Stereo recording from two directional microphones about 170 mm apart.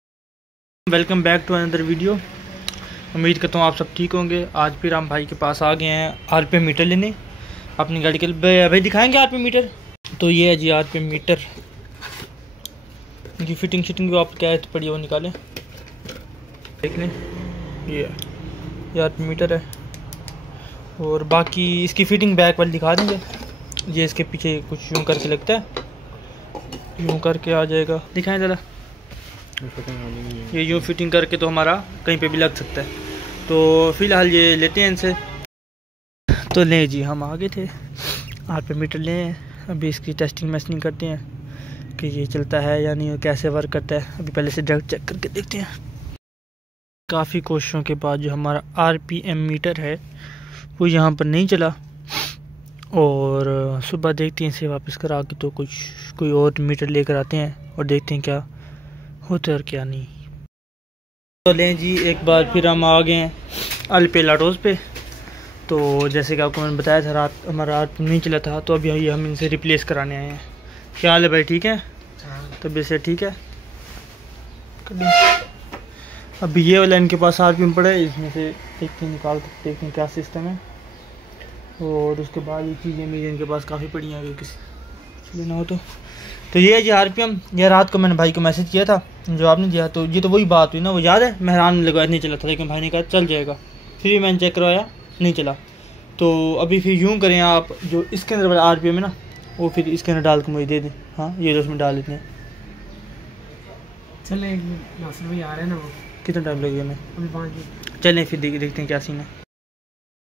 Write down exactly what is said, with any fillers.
Welcome back to another video. उम्मीद करता हूँ आप सब ठीक होंगे। आज फिर हम भाई के पास आ गए हैं आरपीएम मीटर लेने अपनी गाड़ी के लिए। भाई दिखाएंगे आरपीएम मीटर। तो ये है जी आरपीएम मीटर, इनकी फिटिंग शिटिंग जो आप क्या पड़ी है वो निकालें, देख लें। ये ये आरपीएम मीटर है और बाकी इसकी फिटिंग बैक वाली दिखा देंगे। ये इसके पीछे कुछ यूँ करके लगता है, यूँ करके आ जाएगा, दिखाएं ज़रा। ये यूँ फिटिंग करके तो हमारा कहीं पे भी लग सकता है। तो फ़िलहाल ये लेते हैं इनसे। तो लें जी, हम आगे थे आरपीएम मीटर लें। अभी इसकी टेस्टिंग मैस्टिंग करते हैं कि ये चलता है या नहीं, कैसे वर्क करता है। अभी पहले से डायरेक्ट चेक करके देखते हैं। काफ़ी कोशिशों के बाद जो हमारा आरपीएम मीटर है वो यहाँ पर नहीं चला और सुबह देखते हैं इसे वापस करा के तो कुछ कोई और मीटर लेकर आते हैं और देखते हैं क्या होता है और क्या नहीं। तो लें जी, एक बार फिर हम आ गए हैं अल्पेलाटोस पे। तो जैसे कि आपको मैंने बताया था, रात हमारा रात नहीं चला था, तो अभी हम इनसे रिप्लेस कराने आए हैं। ख्याल है भाई, ठीक है? तबीयत से ठीक है? अभी ये वाला इनके पास आरपीएम पड़ा है, इसमें से देखते हैं निकाल सकते देखते हैं क्या सिस्टम है। और उसके बाद ये चीज़ें मेरी इनके पास काफ़ी पड़ी हैं, अगर किसी लेना हो तो। तो ये है जी आरपीएम। यह रात को मैंने भाई को मैसेज किया था, जवाब नहीं दिया। तो ये तो वही बात हुई ना, वो याद है? मेहरान लगा नहीं चला था, लेकिन भाई ने कहा चल जाएगा। फिर भी मैंने चेक करवाया, नहीं चला। तो अभी फिर यूँ करें, आप जो इसके अंदर वाला आरपीएम है ना, वो फिर इसके अंदर डाल के मुझे दे दें। हाँ, ये उसमें डाल देते हैं। चलें, आ रहे हैं ना वो, कितना टाइम लगेगा? मैं अभी पाँच। चलें फिर देखते हैं क्या सीन है।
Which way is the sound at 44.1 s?
15° left (ahead or behind).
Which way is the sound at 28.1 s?
25° left (ahead or behind).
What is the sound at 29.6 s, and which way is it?
Speech, 10° left (ahead or behind).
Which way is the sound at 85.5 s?
40° left (ahead or behind).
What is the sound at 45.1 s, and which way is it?
Speech, 5° right (ahead or behind).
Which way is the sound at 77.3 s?
35° right (ahead or behind).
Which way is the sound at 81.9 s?
10° right (ahead or behind).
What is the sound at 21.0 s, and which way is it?
Speech, 15° left (ahead or behind).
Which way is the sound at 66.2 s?
20° left (ahead or behind).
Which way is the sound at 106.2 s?
15° left (ahead or behind).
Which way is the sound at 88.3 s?
20° left (ahead or behind).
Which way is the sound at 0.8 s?
5° left (ahead or behind).